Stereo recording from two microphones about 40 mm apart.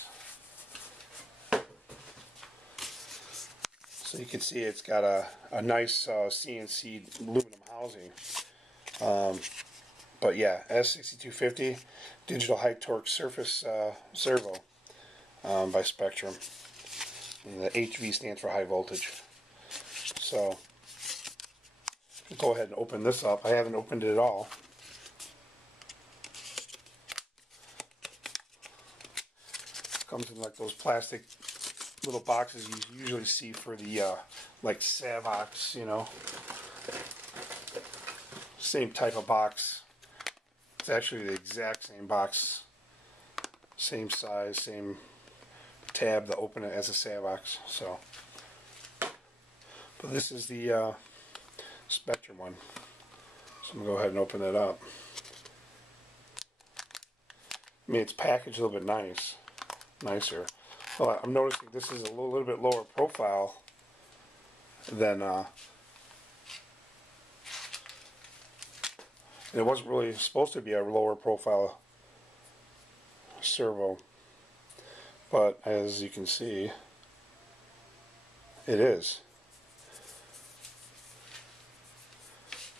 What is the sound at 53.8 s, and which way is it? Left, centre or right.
Speech, left.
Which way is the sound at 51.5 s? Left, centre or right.
Left.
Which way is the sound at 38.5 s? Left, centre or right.
Left.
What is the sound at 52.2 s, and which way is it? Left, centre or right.
Speech, left.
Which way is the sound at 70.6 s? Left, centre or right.
Centre.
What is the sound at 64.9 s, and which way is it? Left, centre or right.
Speech, left.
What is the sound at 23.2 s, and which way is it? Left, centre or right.
Speech, left.